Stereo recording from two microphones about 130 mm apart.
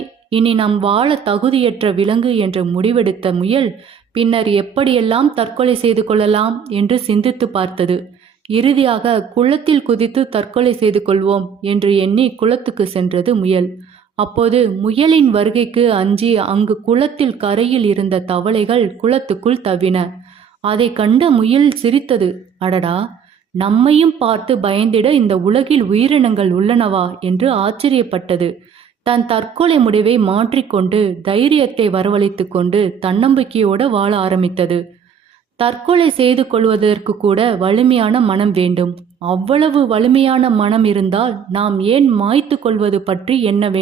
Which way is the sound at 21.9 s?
45° right (ahead or behind).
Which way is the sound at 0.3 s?
45° right (ahead or behind).